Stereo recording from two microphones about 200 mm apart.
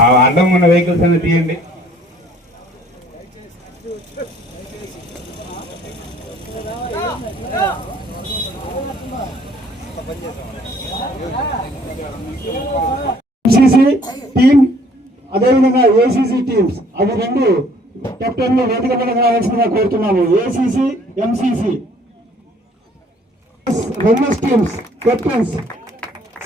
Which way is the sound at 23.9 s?
40° right (ahead or behind).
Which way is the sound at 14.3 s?
50° right (ahead or behind).